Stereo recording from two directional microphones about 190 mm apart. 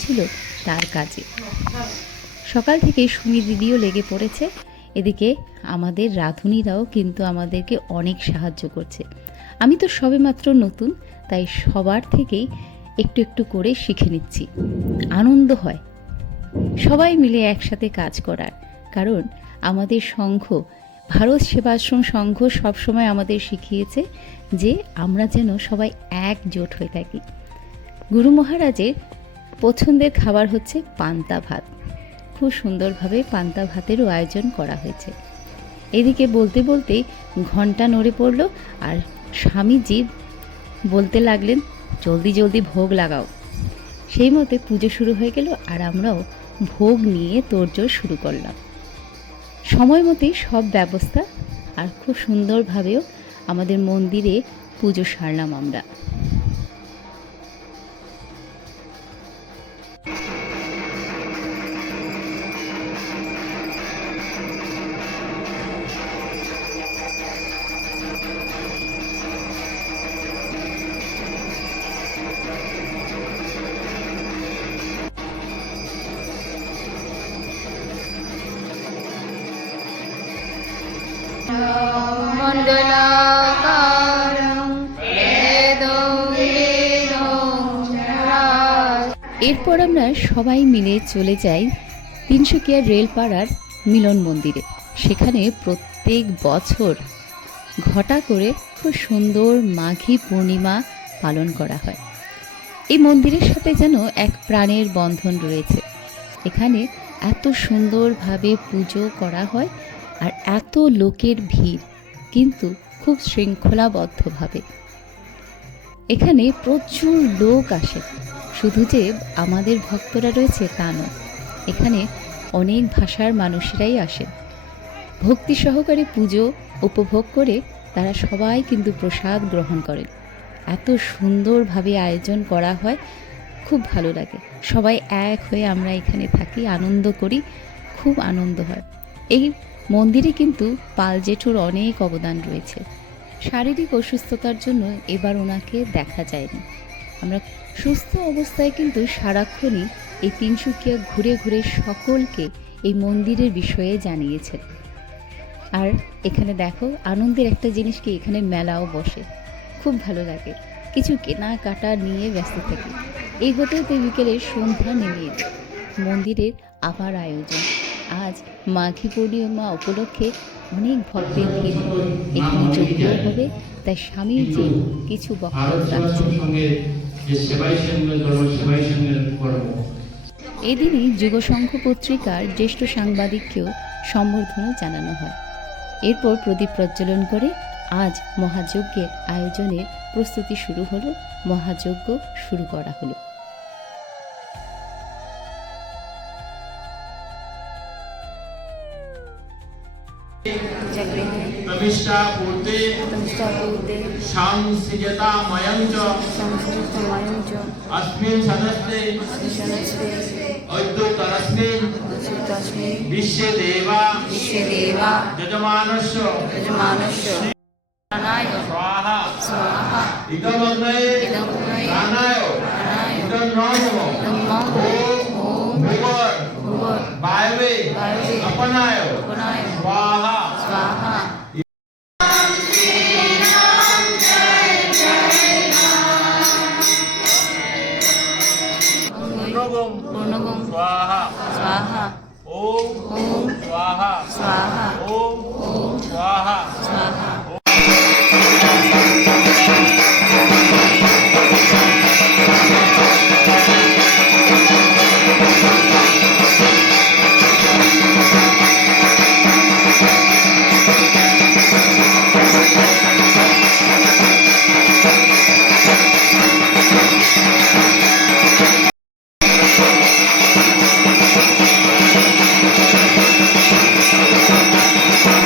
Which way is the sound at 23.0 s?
40° left (ahead or behind).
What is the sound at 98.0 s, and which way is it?
Speech, 50° left (ahead or behind).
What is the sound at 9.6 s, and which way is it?
Speech, 45° left (ahead or behind).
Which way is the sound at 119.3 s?
50° left (ahead or behind).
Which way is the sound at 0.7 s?
45° left (ahead or behind).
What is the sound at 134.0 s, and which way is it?
Speech, 50° left (ahead or behind).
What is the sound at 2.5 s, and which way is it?
Speech, 45° left (ahead or behind).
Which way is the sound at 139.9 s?
50° left (ahead or behind).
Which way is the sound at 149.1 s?
45° left (ahead or behind).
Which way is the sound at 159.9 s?
45° left (ahead or behind).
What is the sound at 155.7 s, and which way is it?
A woman's voice, 45° left (ahead or behind).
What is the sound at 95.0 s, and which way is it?
Speech, 50° left (ahead or behind).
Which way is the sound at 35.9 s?
40° left (ahead or behind).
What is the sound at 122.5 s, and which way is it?
Speech, 50° left (ahead or behind).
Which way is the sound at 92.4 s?
50° left (ahead or behind).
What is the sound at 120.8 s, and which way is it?
Speech, 50° left (ahead or behind).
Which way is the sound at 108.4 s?
50° left (ahead or behind).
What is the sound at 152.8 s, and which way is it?
A woman's voice, 45° left (ahead or behind).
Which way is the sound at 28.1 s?
40° left (ahead or behind).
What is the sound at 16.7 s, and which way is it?
Speech, 40° left (ahead or behind).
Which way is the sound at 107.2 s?
50° left (ahead or behind).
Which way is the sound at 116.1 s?
50° left (ahead or behind).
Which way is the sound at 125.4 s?
50° left (ahead or behind).